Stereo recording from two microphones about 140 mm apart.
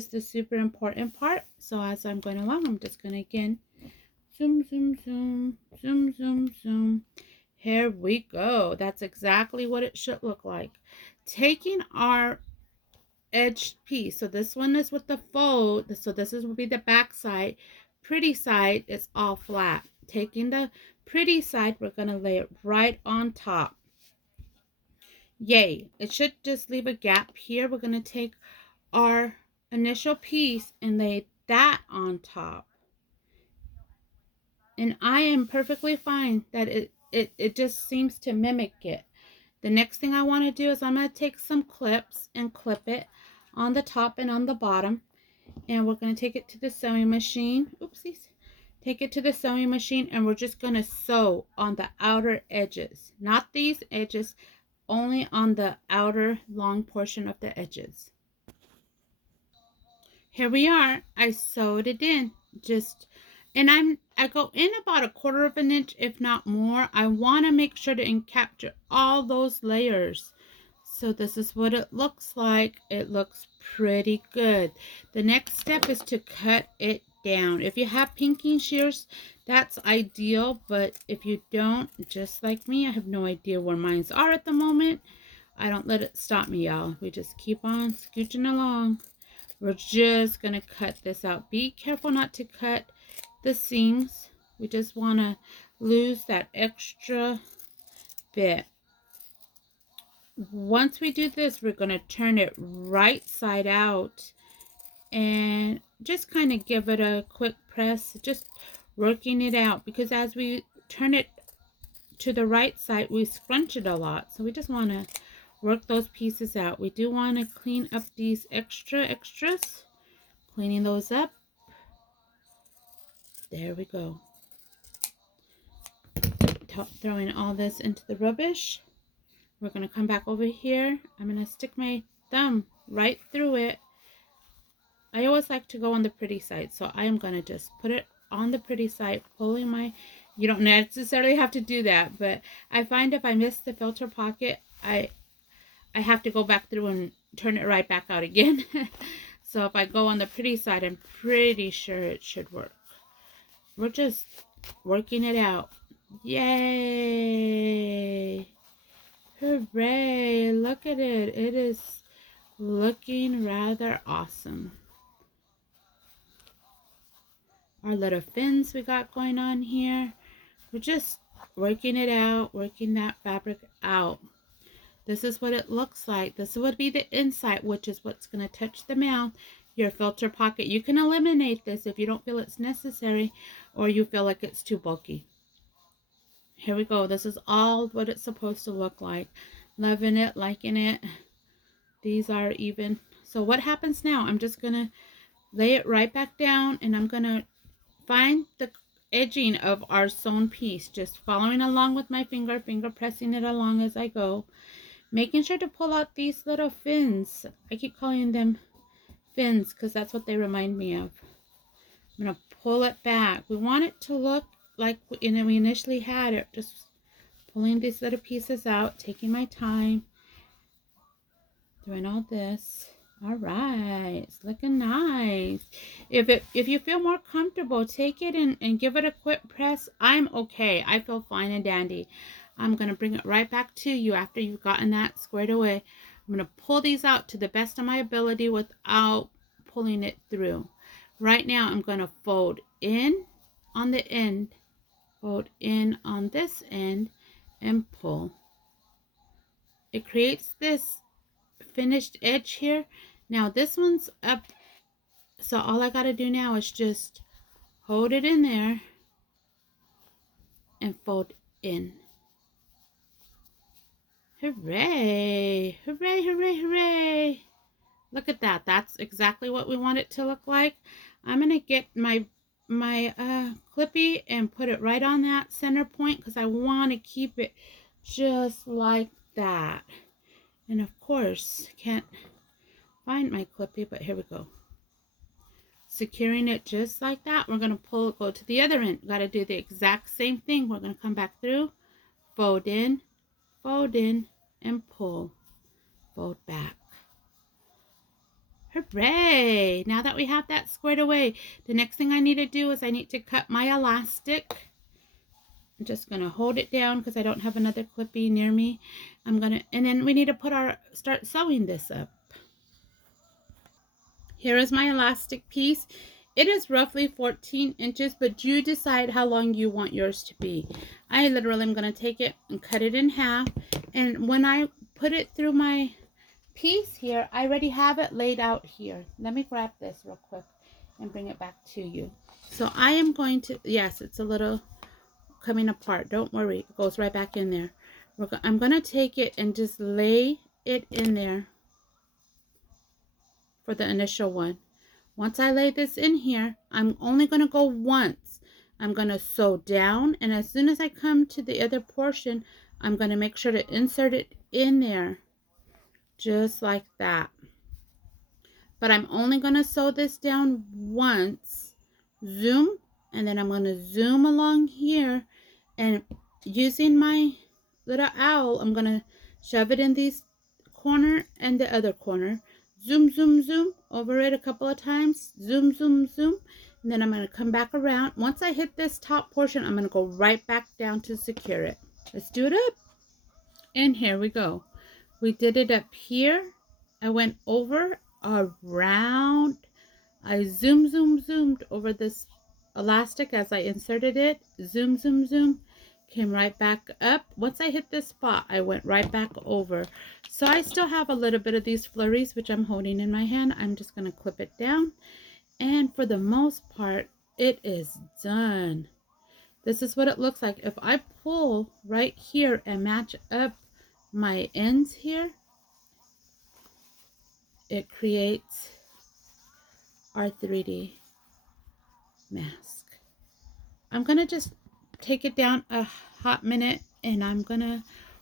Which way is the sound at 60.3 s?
60° left (ahead or behind).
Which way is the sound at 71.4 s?
60° left (ahead or behind).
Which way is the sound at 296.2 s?
60° left (ahead or behind).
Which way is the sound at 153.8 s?
55° left (ahead or behind).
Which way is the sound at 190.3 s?
60° left (ahead or behind).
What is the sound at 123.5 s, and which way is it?
Speech, 50° left (ahead or behind).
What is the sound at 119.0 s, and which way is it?
Speech, 55° left (ahead or behind).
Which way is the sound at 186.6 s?
60° left (ahead or behind).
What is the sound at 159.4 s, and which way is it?
Speech, 60° left (ahead or behind).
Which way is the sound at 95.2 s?
55° left (ahead or behind).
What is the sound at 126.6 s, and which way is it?
Speech, 55° left (ahead or behind).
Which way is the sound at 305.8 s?
55° left (ahead or behind).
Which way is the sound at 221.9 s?
55° left (ahead or behind).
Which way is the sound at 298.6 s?
60° left (ahead or behind).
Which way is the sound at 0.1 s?
50° left (ahead or behind).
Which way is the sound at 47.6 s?
55° left (ahead or behind).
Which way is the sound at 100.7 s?
55° left (ahead or behind).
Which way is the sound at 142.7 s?
55° left (ahead or behind).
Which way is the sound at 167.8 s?
55° left (ahead or behind).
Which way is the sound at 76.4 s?
55° left (ahead or behind).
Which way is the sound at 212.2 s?
60° left (ahead or behind).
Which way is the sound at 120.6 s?
60° left (ahead or behind).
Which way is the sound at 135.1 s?
55° left (ahead or behind).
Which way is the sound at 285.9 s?
60° left (ahead or behind).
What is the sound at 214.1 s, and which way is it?
Speech, 55° left (ahead or behind).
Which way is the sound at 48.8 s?
55° left (ahead or behind).